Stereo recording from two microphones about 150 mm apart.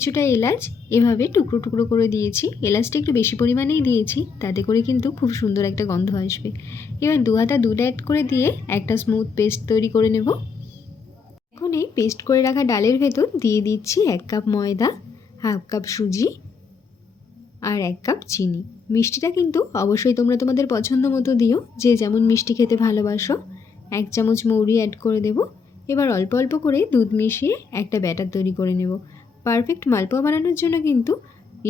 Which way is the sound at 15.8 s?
20° left (ahead or behind).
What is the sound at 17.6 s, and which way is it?
A woman's voice, 20° left (ahead or behind).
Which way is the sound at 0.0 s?
20° left (ahead or behind).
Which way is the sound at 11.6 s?
20° left (ahead or behind).